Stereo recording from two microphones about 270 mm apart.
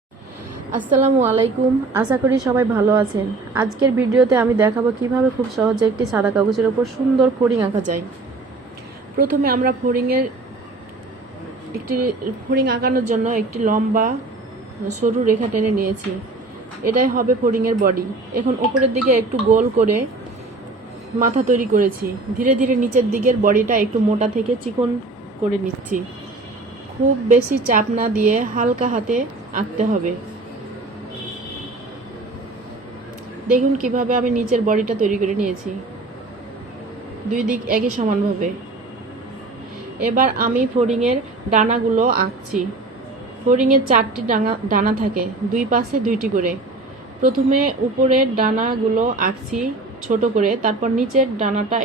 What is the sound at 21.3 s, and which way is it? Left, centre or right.
A woman's voice, right.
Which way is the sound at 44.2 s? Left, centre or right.
Right.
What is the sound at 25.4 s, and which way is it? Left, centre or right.
A woman's voice, right.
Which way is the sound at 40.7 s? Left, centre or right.
Right.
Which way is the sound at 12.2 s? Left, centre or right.
Right.